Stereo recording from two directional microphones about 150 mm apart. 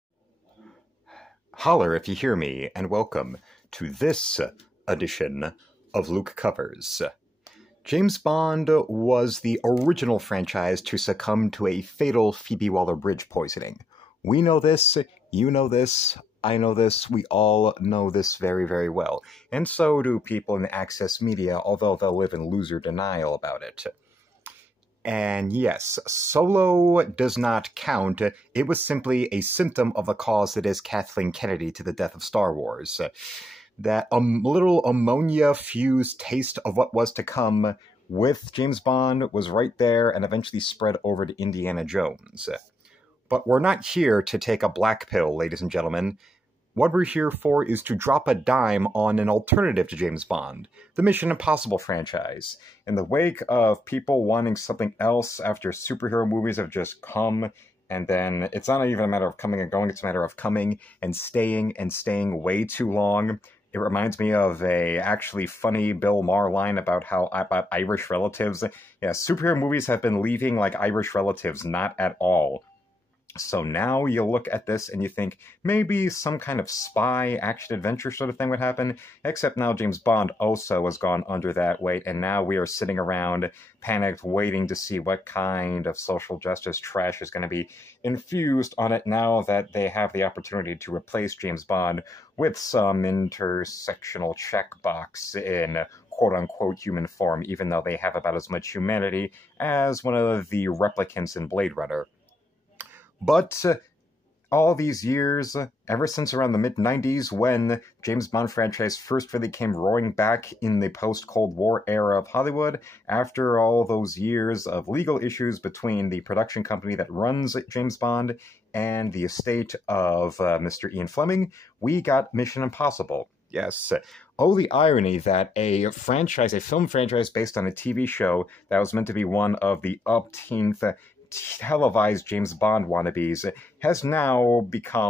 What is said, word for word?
Holler if you hear me, and welcome to this edition of Luke Covers. James Bond was the original franchise to succumb to a fatal Phoebe Waller-Bridge poisoning. We know this, you know this, I know this, we all know this very, very well. And so do people in the Access media, although they'll live in loser denial about it. And yes, Solo does not count. It was simply a symptom of the cause that is Kathleen Kennedy to the death of Star Wars. That a um, little ammonia-fused taste of what was to come with James Bond was right there and eventually spread over to Indiana Jones. But we're not here to take a black pill, ladies and gentlemen. What we're here for is to drop a dime on an alternative to James Bond, the Mission Impossible franchise. In the wake of people wanting something else after superhero movies have just come, and then it's not even a matter of coming and going, it's a matter of coming and staying and staying way too long. It reminds me of a actually funny Bill Maher line about how about Irish relatives. Yeah, superhero movies have been leaving like Irish relatives, not at all. So now you look at this and you think maybe some kind of spy action-adventure sort of thing would happen, except now James Bond also has gone under that weight, and now we are sitting around panicked waiting to see what kind of social justice trash is going to be infused on it now that they have the opportunity to replace James Bond with some intersectional checkbox in quote-unquote human form, even though they have about as much humanity as one of the replicants in Blade Runner. But uh, all these years, ever since around the mid nineties, when James Bond franchise first really came roaring back in the post-Cold War era of Hollywood, after all those years of legal issues between the production company that runs James Bond and the estate of uh, Mister Ian Fleming, we got Mission Impossible. Yes. Oh, the irony that a franchise, a film franchise based on a T V show that was meant to be one of the upteenth televised James Bond wannabes has now become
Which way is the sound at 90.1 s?
15° left (ahead or behind).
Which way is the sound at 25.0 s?
5° right (ahead or behind).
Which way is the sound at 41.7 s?
5° right (ahead or behind).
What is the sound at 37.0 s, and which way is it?
Speech, 15° left (ahead or behind).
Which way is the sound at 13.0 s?
20° left (ahead or behind).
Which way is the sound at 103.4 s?
20° left (ahead or behind).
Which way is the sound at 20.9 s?
25° left (ahead or behind).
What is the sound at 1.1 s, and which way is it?
Speech, 5° left (ahead or behind).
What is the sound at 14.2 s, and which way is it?
Speech, 35° left (ahead or behind).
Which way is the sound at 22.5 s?
30° left (ahead or behind).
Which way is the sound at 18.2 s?
20° left (ahead or behind).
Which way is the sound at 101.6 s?
Centre (ahead or behind).